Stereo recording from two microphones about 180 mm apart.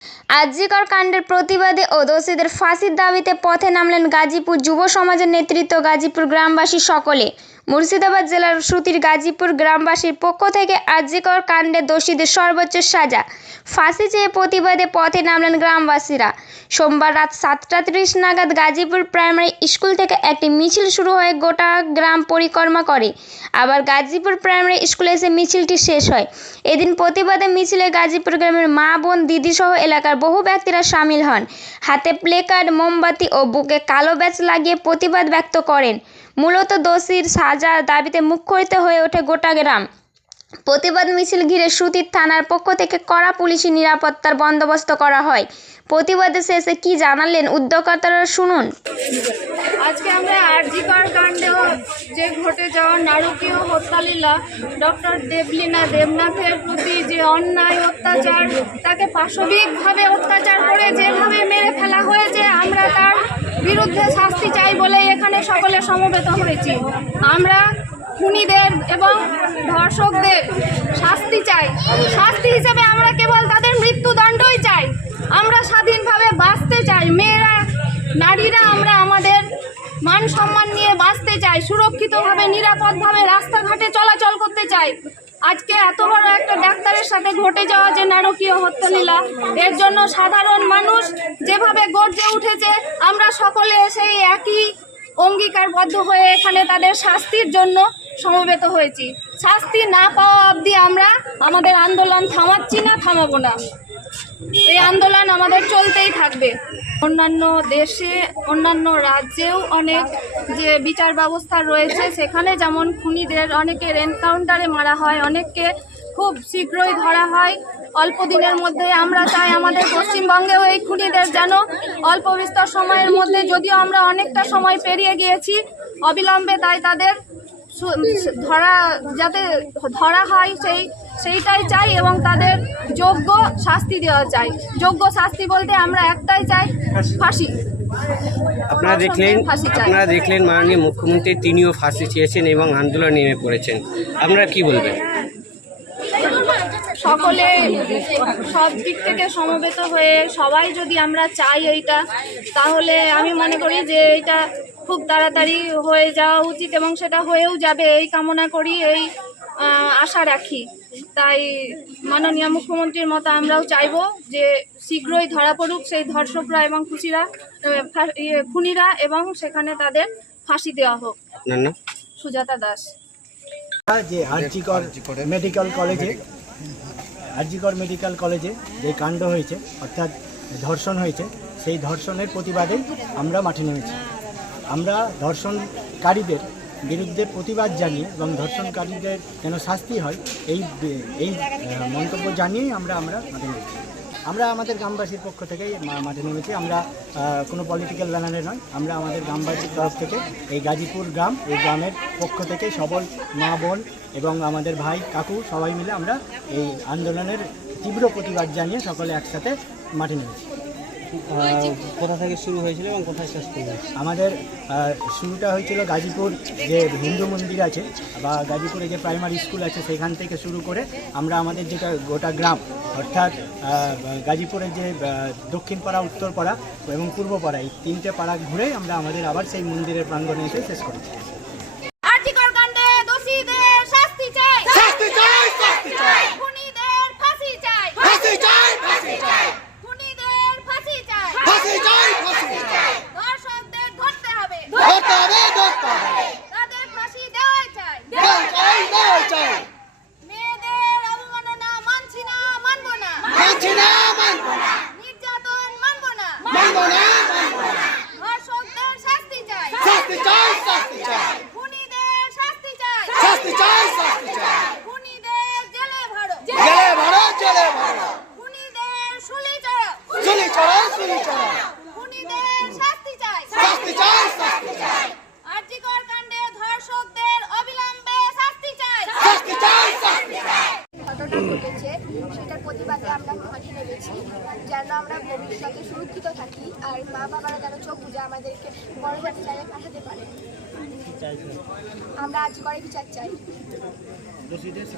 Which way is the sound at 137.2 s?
15° left (ahead or behind).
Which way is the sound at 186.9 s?
25° left (ahead or behind).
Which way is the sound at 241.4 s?
55° left (ahead or behind).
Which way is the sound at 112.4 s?
10° left (ahead or behind).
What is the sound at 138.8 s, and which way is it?
Speech, 70° left (ahead or behind).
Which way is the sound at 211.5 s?
55° right (ahead or behind).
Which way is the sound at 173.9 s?
20° left (ahead or behind).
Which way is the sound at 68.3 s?
35° left (ahead or behind).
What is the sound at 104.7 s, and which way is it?
Speech, 40° left (ahead or behind).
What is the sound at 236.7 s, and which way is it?
Child singing, 25° left (ahead or behind).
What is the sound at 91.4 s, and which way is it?
A woman's voice, 35° left (ahead or behind).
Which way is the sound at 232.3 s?
25° left (ahead or behind).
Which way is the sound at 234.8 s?
45° left (ahead or behind).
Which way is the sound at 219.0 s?
20° left (ahead or behind).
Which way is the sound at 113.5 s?
10° left (ahead or behind).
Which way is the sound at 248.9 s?
55° left (ahead or behind).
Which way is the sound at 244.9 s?
65° left (ahead or behind).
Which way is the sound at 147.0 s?
35° left (ahead or behind).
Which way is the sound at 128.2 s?
15° left (ahead or behind).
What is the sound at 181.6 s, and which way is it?
Speech, 25° left (ahead or behind).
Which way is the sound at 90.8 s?
40° left (ahead or behind).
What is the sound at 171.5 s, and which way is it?
Speech, 70° left (ahead or behind).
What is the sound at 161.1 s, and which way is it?
A woman's voice, 40° left (ahead or behind).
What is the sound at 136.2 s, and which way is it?
Vehicle, 15° left (ahead or behind).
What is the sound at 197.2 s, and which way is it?
Speech, 20° left (ahead or behind).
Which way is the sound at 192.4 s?
25° left (ahead or behind).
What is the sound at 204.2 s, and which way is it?
Speech, 20° left (ahead or behind).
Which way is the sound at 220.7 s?
20° left (ahead or behind).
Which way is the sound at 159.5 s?
35° left (ahead or behind).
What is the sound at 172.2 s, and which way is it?
A woman's voice, 40° left (ahead or behind).